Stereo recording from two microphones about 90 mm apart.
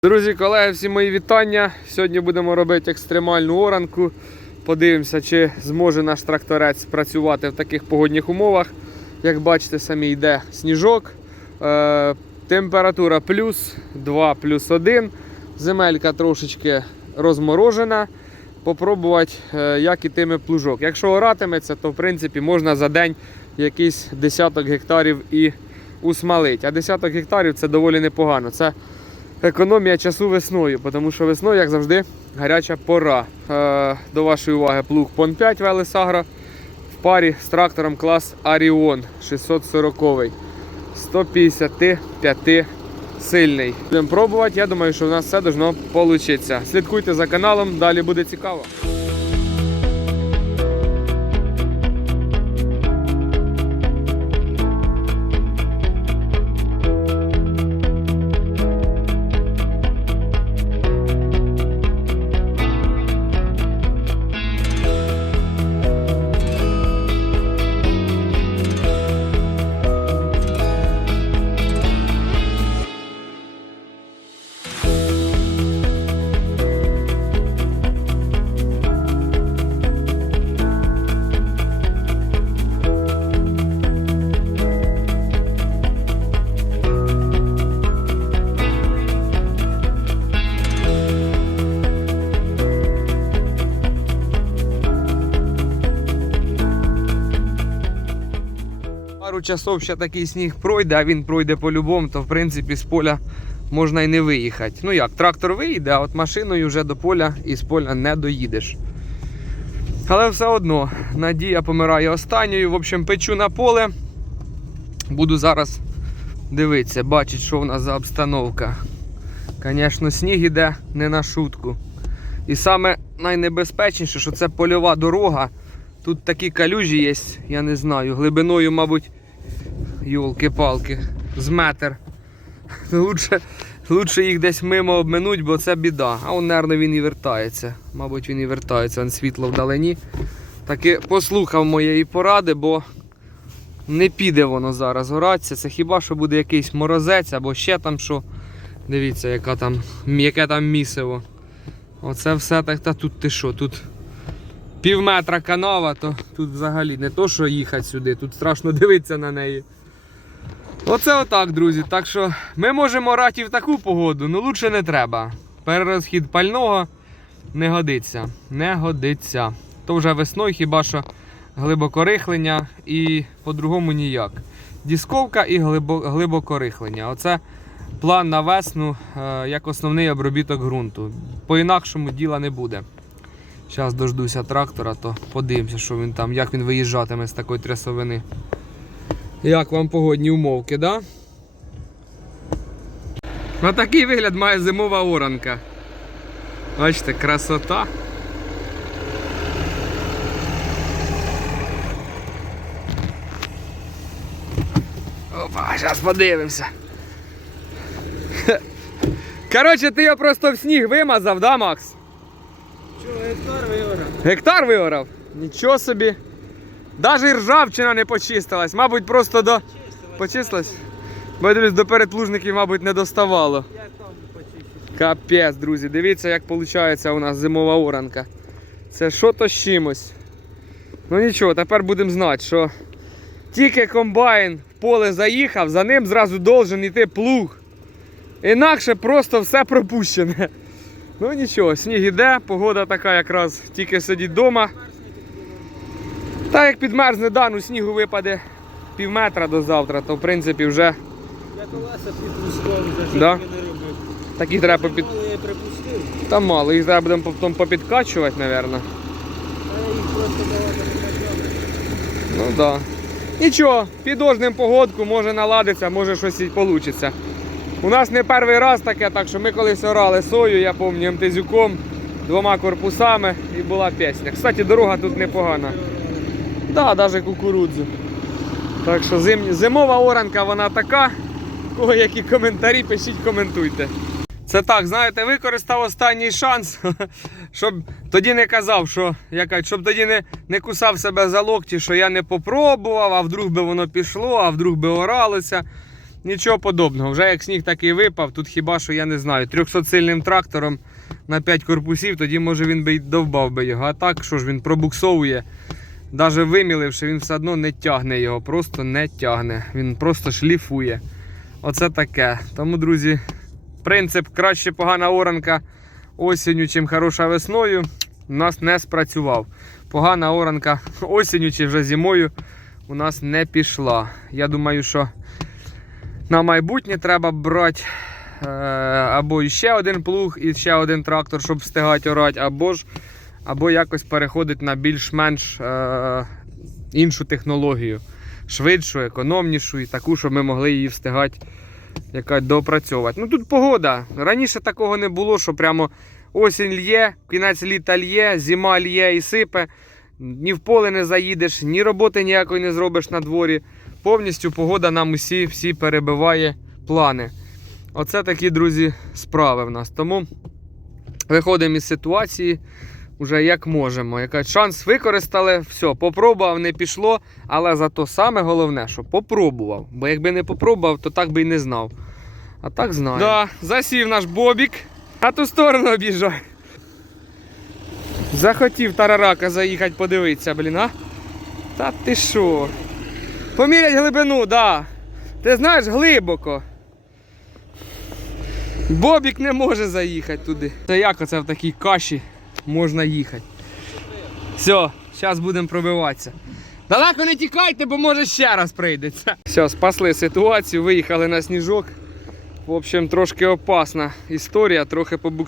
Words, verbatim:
Друзі, колеги, всі мої вітання. Сьогодні будемо робити екстремальну оранку. Подивимося, чи зможе наш тракторець працювати в таких погодних умовах. Як бачите, самі йде сніжок. Е, температура плюс два, плюс один. Земелька трошечки розморожена. Попробувати, е, як ітиме плужок. Якщо оратиметься, то в принципі можна за день якийсь десяток гектарів і усмалити. А десяток гектарів це доволі непогано. Це економія часу весною, тому що весною, як завжди, гаряча пора. Е, до вашої уваги плуг Пон п'ять Велес-Агро в парі з трактором клас Аріон шістсот сорок, сто п'ятдесят п'ять сильний. Будемо пробувати, я думаю, що в нас все должно вийти. Слідкуйте за каналом, далі буде цікаво. Пару часов ще такий сніг пройде, а він пройде по-любому, то в принципі з поля можна і не виїхати. Ну як, трактор виїде, а от машиною вже до поля і з поля не доїдеш. Але все одно, надія помирає останньою. В общем, печу на поле. Буду зараз дивитися, бачити, що в нас за обстановка. Звісно, сніг іде не на шутку. І саме найнебезпечніше, що це польова дорога. Тут такі калюжі є, я не знаю, глибиною, мабуть, йолки-палки, з метр. Лучше, лучше їх десь мимо обминуть, бо це біда. А он, наверное, він і вертається. Мабуть, він і вертається, он світло вдалині. Таки послухав моєї поради, бо не піде воно зараз оратися. Це хіба що буде якийсь морозець або ще там що. Дивіться, яка там, яке там місиво. Оце все так, та тут ти що, тут... Пів метра канава, то тут взагалі не то, що їхати сюди, тут страшно дивитися на неї. Оце отак, друзі. Так що ми можемо орати в таку погоду, але лучше не треба. Перерозхід пального не годиться. Не годиться. То вже весною хіба що глибокорихлення і по-другому ніяк. Дісковка і глибокорихлення. Оце план на весну як основний обробіток ґрунту. По-інакшому діла не буде. Зараз дождуся трактора, то подивимося, що він там, як він виїжджатиме з такої трясовини. Як вам погодні умовки, да? Ось такий вигляд має зимова оранка. Бачите, красота. Опа, зараз подивимося. Коротше, ти його просто в сніг вимазав, да, Макс? Чого, гектар вигорав? Гектар вигорав? Нічого собі. Навіть ржавчина не почистилась. Мабуть, просто до... Почистилась? Бо я дивлюсь, до передплужників, мабуть, не доставало. Я там почистив. Капець, друзі. Дивіться, як виходить у нас зимова оранка. Це що-то з чимось. Ну нічого, тепер будемо знати, що тільки комбайн в поле заїхав, за ним зразу должен йти плуг. Інакше просто все пропущене. Ну нічого, сніг іде, погода така якраз, тільки сидіть вдома. Та як підмерзне, да, ну снігу випаде пів метра до завтра, то в принципі вже... Я колеса підпускав, вже да? Не робив. Так їх треба попід... Мало я припустив. Там мало, їх треба будемо потім попідкачувати, мабуть. Та я їх просто багато не качав. Ну так. Да. Нічого, підождемо погодку, може наладиться, може щось і вийде. У нас не перший раз таке, так що ми колись орали сою, я пам'ятаю, МТЗюком, двома корпусами і була пісня. Кстати, дорога тут непогана. Так, да, навіть кукурудзу. Так що зим... зимова оранка вона така, кого які коментарі, пишіть, коментуйте. Це так, знаєте, використав останній шанс, щоб тоді не казав, що, я, щоб тоді не, не кусав себе за локті, що я не попробував, а вдруг би воно пішло, а вдруг би оралося. Нічого подобного. Вже як сніг такий випав, тут хіба що, я не знаю, трьохсотсильним трактором на п'ять корпусів, тоді може він би й довбав би його. А так, що ж він пробуксовує, навіть виміливши, він все одно не тягне його, просто не тягне. Він просто шліфує. Оце таке. Тому, друзі, принцип краще погана оранка осінню, чим хороша весною, у нас не спрацював. Погана оранка осінню чи вже зимою у нас не пішла. Я думаю, що на майбутнє треба брати е, або ще один плуг і ще один трактор, щоб встигати орати, або ж або якось переходити на більш-менш е, іншу технологію. Швидшу, економнішу і таку, щоб ми могли її встигати якось доопрацьовувати. Ну тут погода. Раніше такого не було, що прямо осінь лє, кінець літа лє, зима лє і сипе. Ні в поле не заїдеш, ні роботи ніякої не зробиш на дворі. Повністю погода нам усі всі перебиває плани. Оце такі, друзі, справи в нас. Тому виходимо із ситуації вже як можемо. Якийсь шанс використали, все, попробував, не пішло. Але зато саме головне, що попробував. Бо якби не попробував, то так би і не знав. А так знаю. Да, засів наш Бобік. А ту сторону об'їжджай. Захотів тарарака заїхати подивитися, блін, а? Та ти що? Помірять глибину, да. Ти знаєш, глибоко. Бобік не може заїхати туди. Це як оце в такій каші можна їхати. Все, зараз будемо пробиватися. Далеко не тікайте, бо може ще раз прийдеться. Все, спасли ситуацію, виїхали на сніжок. В общем, трошки опасна історія, трохи побуксували.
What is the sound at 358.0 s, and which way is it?
Speech, 30° left (ahead or behind).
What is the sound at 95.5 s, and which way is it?
Music, centre (ahead or behind).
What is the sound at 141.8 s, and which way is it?
Speech, 20° left (ahead or behind).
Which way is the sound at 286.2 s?
40° left (ahead or behind).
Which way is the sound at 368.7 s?
25° left (ahead or behind).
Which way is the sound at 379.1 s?
5° left (ahead or behind).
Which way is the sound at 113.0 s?
10° right (ahead or behind).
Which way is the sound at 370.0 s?
10° right (ahead or behind).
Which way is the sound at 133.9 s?
10° left (ahead or behind).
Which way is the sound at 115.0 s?
5° left (ahead or behind).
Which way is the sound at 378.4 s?
20° left (ahead or behind).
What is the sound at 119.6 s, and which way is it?
Speech, 25° left (ahead or behind).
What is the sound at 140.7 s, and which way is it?
Speech, 25° right (ahead or behind).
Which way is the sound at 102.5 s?
5° left (ahead or behind).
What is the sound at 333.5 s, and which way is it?
Speech, 30° left (ahead or behind).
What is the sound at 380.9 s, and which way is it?
Vehicle, 90° right.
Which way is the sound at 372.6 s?
20° left (ahead or behind).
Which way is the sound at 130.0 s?
25° left (ahead or behind).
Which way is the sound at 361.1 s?
Centre (ahead or behind).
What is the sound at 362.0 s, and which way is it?
Speech, 15° left (ahead or behind).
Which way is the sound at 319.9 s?
40° left (ahead or behind).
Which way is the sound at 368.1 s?
30° left (ahead or behind).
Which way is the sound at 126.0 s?
20° left (ahead or behind).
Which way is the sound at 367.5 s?
15° left (ahead or behind).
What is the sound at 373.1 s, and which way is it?
Speech, centre (ahead or behind).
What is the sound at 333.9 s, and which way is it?
Speech, 20° left (ahead or behind).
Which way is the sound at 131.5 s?
20° right (ahead or behind).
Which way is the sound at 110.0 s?
20° left (ahead or behind).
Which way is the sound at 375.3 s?
10° left (ahead or behind).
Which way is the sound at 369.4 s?
25° right (ahead or behind).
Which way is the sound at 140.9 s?
5° right (ahead or behind).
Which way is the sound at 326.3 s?
20° left (ahead or behind).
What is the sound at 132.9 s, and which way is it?
Speech, 20° right (ahead or behind).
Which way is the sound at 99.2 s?
50° left (ahead or behind).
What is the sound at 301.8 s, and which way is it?
Speech, 20° left (ahead or behind).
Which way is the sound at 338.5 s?
10° left (ahead or behind).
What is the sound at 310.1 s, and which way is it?
Speech, 15° left (ahead or behind).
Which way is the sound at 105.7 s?
30° left (ahead or behind).